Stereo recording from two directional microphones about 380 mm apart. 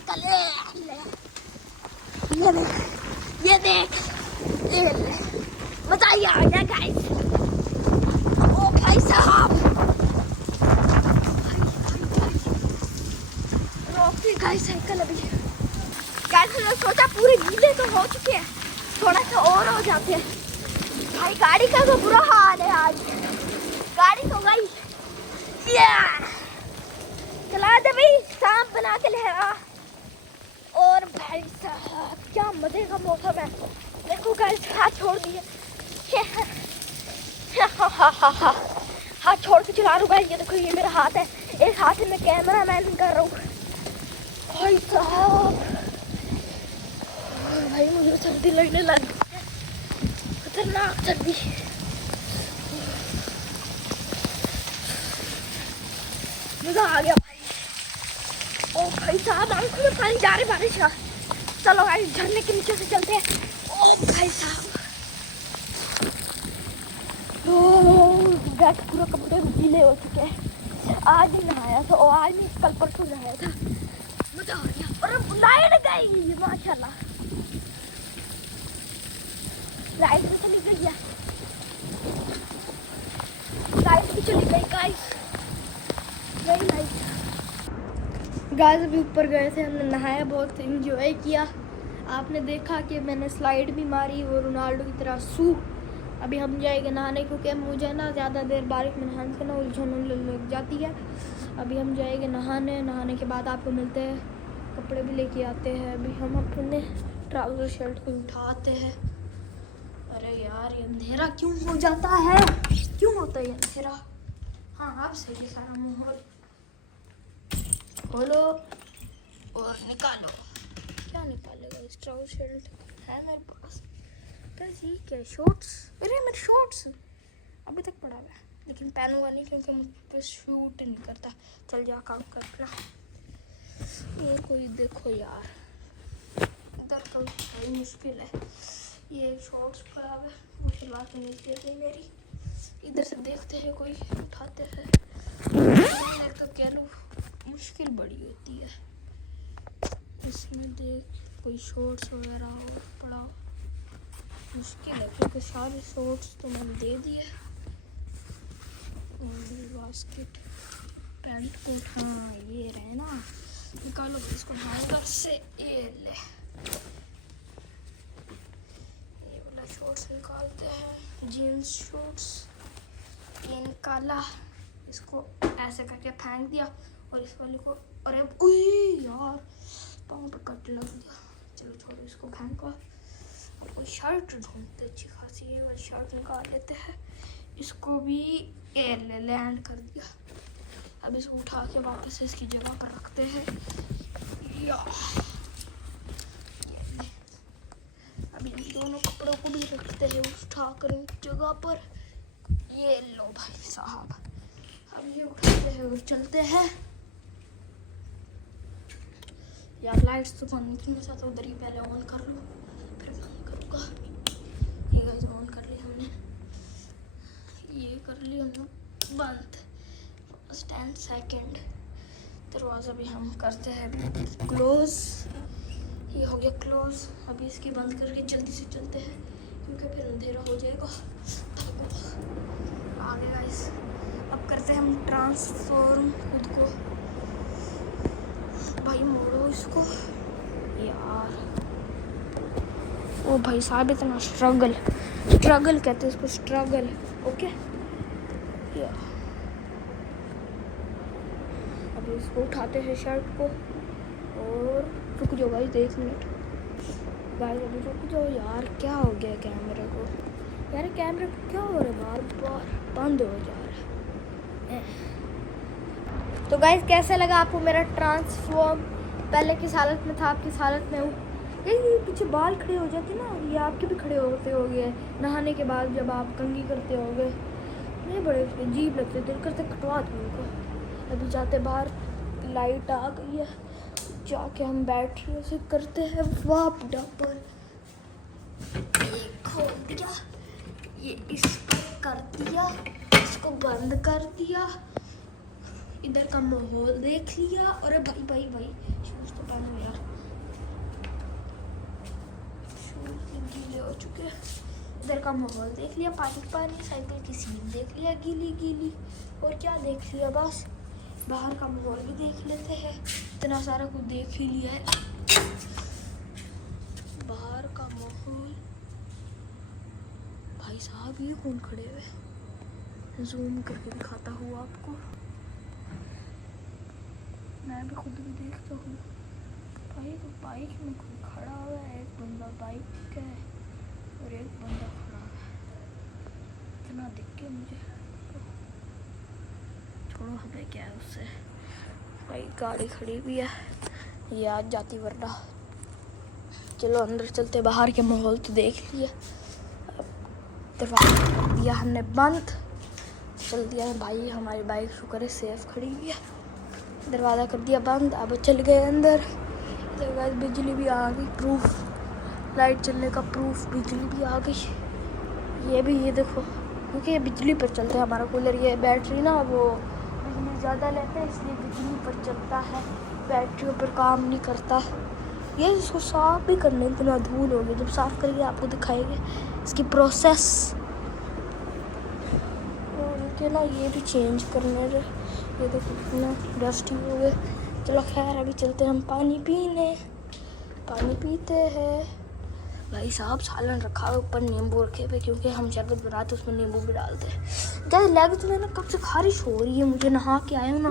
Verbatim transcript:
ये देख, ये देख, ये मजा ही आ गया गाइस। ओ भाई साहब, रोकी गाइस साइकिल अभी। गाइस मैंने सोचा पूरे गीले तो हो चुके हैं, थोड़ा सा और हो जाते हैं। भाई गाड़ी का तो बुरा हाल है आज, गाड़ी तो गई। चला दे भाई, सांप बना के लहरा। और भाई साहब क्या मजे का मौसम है, देखो गाइस हाथ छोड़ दिए। हाथ छोड़ के चला रहा हूँ गाइस, ये देखो ये मेरा हाथ है, एक हाथ से मैं कैमरा मैन कर रहा हूँ। भाई साहब भाई मुझे सर्दी लगने लगी, खतरनाक सर्दी। मजा आ गया भाई। ओ भाई साहब आंखों में पानी जा रही बारिश का। चलो गाइस झरने के नीचे से चलते हैं। ओ भाई साहब, ओ गाइस पूरा कपड़े गीले हो चुके हैं। आज ही नहाया था, और आज नहीं कल परसों नहाया था। मजा आ गया। और लाइट गई माशाल्लाह, लाइट भी चली गई है, लाइट भी चली गई गाइस, गई लाइट। गाइस अभी ऊपर गए थे, हमने नहाया, बहुत एंजॉय किया। आपने देखा कि मैंने स्लाइड भी मारी, वो रोनाल्डो की तरह सू। अभी हम जाएंगे नहाने, क्योंकि मुझे ना ज़्यादा देर बारिश में नहाने से ना उलझन लग जाती है। अभी हम जाएंगे नहाने, नहाने के बाद आपको मिलते हैं, कपड़े भी लेके आते हैं। अभी हम अपने ट्राउज़र शर्ट को उठाते हैं। अरे यार ये अंधेरा क्यों हो जाता है, क्यों होता है ये अंधेरा? हाँ आप सही सारा माहौल खोलो और निकालो। क्या निकालेगा? इस ट्राउज़र शर्ट है मेरे पास, कैसी क्या शॉर्ट्स? अरे मेरे शॉर्ट्स अभी तक पड़ा हुआ है, लेकिन पहनूंगा नहीं क्योंकि मुझ पर शूट नहीं करता। चल जा काम कर अपना। और कोई देखो यार, इधर तो बड़ी मुश्किल है। ये शॉर्ट्स पड़ा हुआ है, वो सलवार कमीज दे गई मेरी। इधर से देखते हैं, कोई उठाते हैं। देख तो कह लूँ मुश्किल बड़ी होती है इसमें। देख कोई शॉर्ट्स वगैरह हो पड़ा, मुश्किल है क्योंकि सारे शॉर्ट्स तो मैंने दे दिए। बास्केट पैंट कोट, हाँ ये रहे ना, निकालो इसको हैंगर से। ये ले, ये वाला शॉर्ट्स निकालते हैं, जीन्स शॉर्ट्स। ये निकाला, इसको ऐसे करके फेंक दिया, और इस वाले को, अरे यार पाँव पे कट लग गया। चलो छोड़ो इसको, फेंको। और कोई शर्ट ढूंढते अच्छी खासी, ये वाली शर्ट निकाल लेते हैं। इसको भी एयर ले लैंड कर दिया। अब इसको उठा के वापस इसकी जगह पर रखते हैं। या अभी इन दोनों कपड़ों को भी रखते हैं उठा कर जगह पर। ये लो भाई साहब, हम ये उठाते हैं और चलते हैं यार। लाइट्स तो बंद थी, मैं चाहता उधर ही पहले ऑन कर लूँ फिर बंद करूँगा। ये गाइस ऑन कर ली हमने, ये कर ली हमने बंद। टेन सेकेंड दरवाज़ा भी हम करते हैं क्लोज। ये हो गया क्लोज। अभी इसकी बंद करके जल्दी से चलते हैं क्योंकि फिर अंधेरा हो जाएगा। आगे गाइस अब करते हैं हम ट्रांसफॉर्म खुद को। भाई मोड़ो इसको यार। ओ भाई साहब इतना स्ट्रगल स्ट्रगल कहते हैं इसको, स्ट्रगल। ओके या अभी इसको उठाते हैं शर्ट को और रुक जाओ गाइस एक मिनट। गाइस अभी रुक जाओ यार, क्या हो गया कैमरे को यार? कैमरे को क्या हो रहा है, बार बार बंद हो जा रहा है। तो गाइस कैसा लगा आपको मेरा ट्रांसफॉर्म? पहले किस हालत में था अब किस हालत में हूँ। ये पीछे बाल खड़े हो जाते ना, ये आपके भी खड़े होते हो गए नहाने के बाद जब आप कंघी करते हो गए। ये बड़े अजीब लगते, दिल करते कटवा दूँ उनको। अभी जाते बाहर, लाइट आ गई है, जाके हम बैटरी से करते हैं वाप डपर। ये खोल दिया, ये इस पर कर दिया, इसको बंद कर दिया, इधर का माहौल देख लिया। और भाई भाई भाई शूज तो पहनो यार, शूज गीले हो चुके हैं। इधर का माहौल देख लिया, पानी पानी, साइकिल की सीट देख लिया गीली गीली, और क्या देख लिया, बस बाहर का माहौल भी देख लेते हैं। इतना सारा कुछ देख ही लिया है, बाहर का माहौल। भाई साहब ये कौन खड़े हुए, जूम करके दिखाता हूँ आपको, मैं भी खुद भी देखता हूँ। भाई तो बाइक में कोई खड़ा हुआ है, एक बंदा बाइक है और एक बंदा खड़ा है। इतना दिख के मुझे, छोड़ो हमें क्या है उससे। भाई गाड़ी खड़ी भी है, ये आज जाती वरना। चलो अंदर चलते, बाहर के माहौल तो देख लिए। दरवाजा कर दिया हमने बंद, चल दिया है। भाई हमारी बाइक शुक्र है सेफ खड़ी हुई है। दरवाज़ा कर दिया बंद, अब चल गए अंदर। तो गाइस बिजली भी आ गई, प्रूफ लाइट चलने का प्रूफ, बिजली भी आ गई। ये भी ये देखो, क्योंकि ये बिजली पर चलता है हमारा कूलर। ये बैटरी ना वो बिजली ज़्यादा लेते हैं, इसलिए बिजली पर चलता है, बैटरियों पर काम नहीं करता। ये इसको साफ़ भी करने इतना धूल हो गया, जब साफ़ करके आपको दिखाएंगे इसकी प्रोसेस। उनके ना ये भी चेंज करने रहे, ये देखो कितना डस्टी हो गए। चलो खैर अभी चलते हैं हम पानी पीने, पानी पीते हैं। भाई साहब सालन रखा हुआ ऊपर, नींबू रखे हुए, क्योंकि हम शरबत बनाते उसमें नींबू भी डालते हैं। जैसे लेग तो मैंने कब से खारिश हो रही है, मुझे नहा के आया हूँ ना,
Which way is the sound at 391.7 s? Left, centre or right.
Centre.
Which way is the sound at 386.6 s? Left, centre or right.
Centre.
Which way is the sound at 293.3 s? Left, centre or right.
Centre.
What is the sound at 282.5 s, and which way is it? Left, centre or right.
A woman's voice, centre.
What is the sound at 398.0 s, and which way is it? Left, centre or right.
A woman's voice, centre.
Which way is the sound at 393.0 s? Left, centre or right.
Centre.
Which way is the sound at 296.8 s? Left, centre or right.
Left.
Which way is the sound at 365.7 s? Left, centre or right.
Centre.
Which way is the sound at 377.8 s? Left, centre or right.
Centre.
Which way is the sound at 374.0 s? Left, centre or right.
Centre.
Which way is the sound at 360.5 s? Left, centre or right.
Centre.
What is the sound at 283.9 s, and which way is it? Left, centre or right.
Speech, centre.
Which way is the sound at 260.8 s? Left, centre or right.
Centre.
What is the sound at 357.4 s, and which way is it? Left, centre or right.
Speech, centre.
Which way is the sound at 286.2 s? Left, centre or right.
Centre.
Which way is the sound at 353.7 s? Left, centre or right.
Centre.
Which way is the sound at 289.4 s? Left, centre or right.
Centre.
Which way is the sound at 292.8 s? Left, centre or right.
Centre.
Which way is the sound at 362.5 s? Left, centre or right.
Centre.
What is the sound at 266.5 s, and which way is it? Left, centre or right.
A woman's voice, centre.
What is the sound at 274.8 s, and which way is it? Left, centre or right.
A woman's voice, centre.